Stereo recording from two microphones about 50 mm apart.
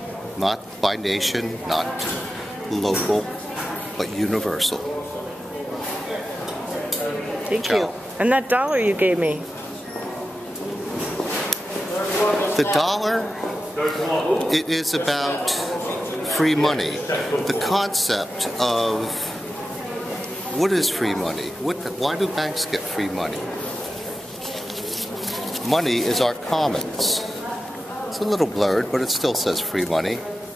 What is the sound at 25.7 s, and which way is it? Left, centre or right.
Speech, centre.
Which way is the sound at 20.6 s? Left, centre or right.
Centre.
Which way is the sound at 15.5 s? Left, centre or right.
Centre.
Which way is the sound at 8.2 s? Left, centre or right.
Right.